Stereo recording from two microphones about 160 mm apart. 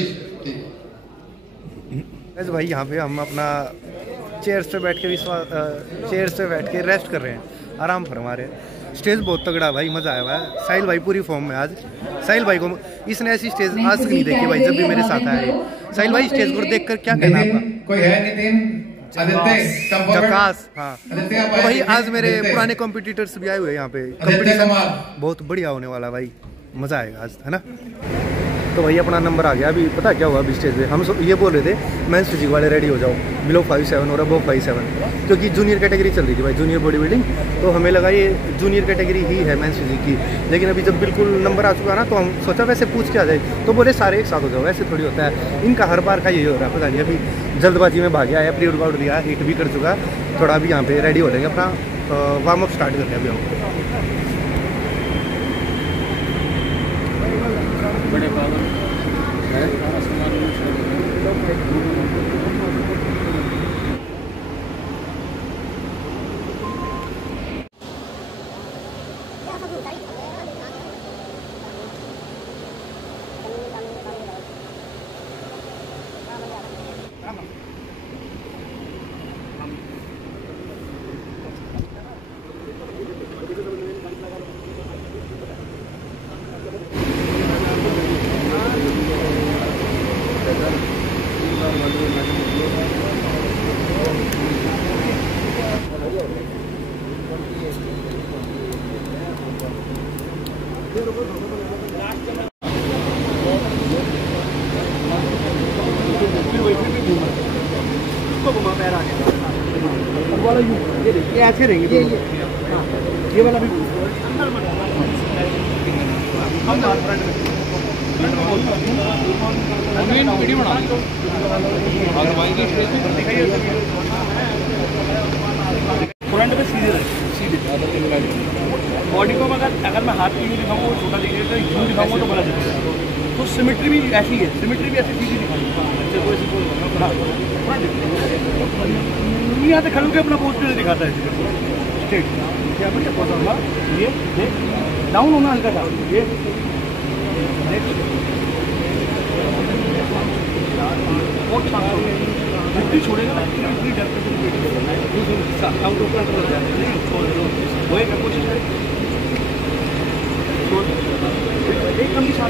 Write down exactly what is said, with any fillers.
भाई यहाँ पे हम अपना चेयर्स पे बैठ के भी चेयर्स पे बैठ के रेस्ट कर रहे हैं, आराम फरमा रहे हैं। स्टेज बहुत तगड़ा भाई, मज़ा आया हुआ है। साहिल भाई पूरी फॉर्म में आज। साहिल भाई को इसने ऐसी स्टेज आज तक नहीं देखी भाई, जब भी मेरे साथ आए। साहिल भाई स्टेज को देखकर क्या कहना आपका? कोई है नितिन? जकास। हाँ तो भाई आज मेरे पुराने कॉम्पिटिटर्स भी आए हुए हैं यहाँ पे। कंपटीशन बहुत बढ़िया होने वाला भाई, मज़ा आएगा आज, है ना। तो भाई अपना नंबर आ गया। अभी पता क्या हुआ, अभी स्टेज पे हम ये बोल रहे थे मैं फिजिक वाले रेडी हो जाओ, बिलो फाइव सेवन और अबव फाइव सेवन, क्योंकि जूनियर कैटेगरी चल रही थी भाई, जूनियर बॉडी बिल्डिंग। तो हमें लगा ये जूनियर कैटेगरी ही है मेंस फिजिक की। लेकिन अभी जब बिल्कुल नंबर आ चुका ना, तो हम सोचा वैसे पूछ के आ जाए, तो बोले सारे एक साथ हो जाओ। वैसे थोड़ी होता है, इनका हर बार का यही हो रहा है, पता नहीं। अभी जल्दबाजी में भाग आया, प्री वर्कआउट दिया, हिट भी कर चुका थोड़ा। अभी यहाँ पे रेडी हो जाएंगे, अपना वार्म अप स्टार्ट करते हैं अभी हम। बड़े ये अच्छे रहेंगे, ये ये ये वाला भी वीडियो बना फ्रंट पे सीधे सीधे बॉडी को अगर अगर मैं हाथ की यूँ दिखाऊँ वो छोटा दिखेगा, तो यूँ दिखाऊँगा तो बड़ा दिखेगा। तो सिमेट्री भी ऐसी है, सिमेट्री भी ऐसी सीधी दिखाऊँगी। यहाँ से खड़े के अपना पोस्टर दिखाता है स्ट्रेट। क्या बढ़िया पोस्ट होगा ये, डाउन होना हल्का था ये। जितनी छोड़ेगा ना इतनी डर कोशिश करें। एक कंडीशन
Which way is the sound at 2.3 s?
5° right (ahead or behind).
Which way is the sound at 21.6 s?
Centre (ahead or behind).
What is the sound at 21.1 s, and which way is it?
A man's voice, 75° left (ahead or behind).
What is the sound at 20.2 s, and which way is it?
Speech, centre (ahead or behind).